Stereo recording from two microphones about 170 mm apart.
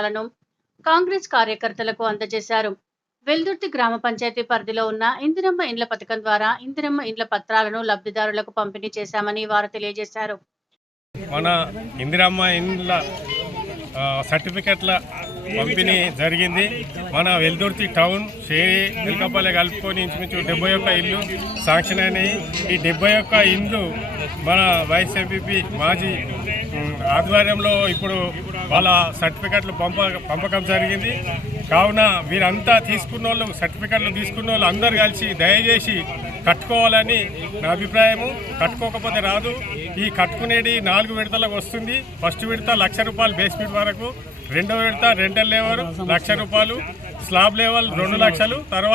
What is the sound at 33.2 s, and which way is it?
A man's voice, 10° right (ahead or behind).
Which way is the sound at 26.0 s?
60° right (ahead or behind).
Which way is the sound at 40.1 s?
10° right (ahead or behind).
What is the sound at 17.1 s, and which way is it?
Speech, 10° right (ahead or behind).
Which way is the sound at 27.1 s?
10° right (ahead or behind).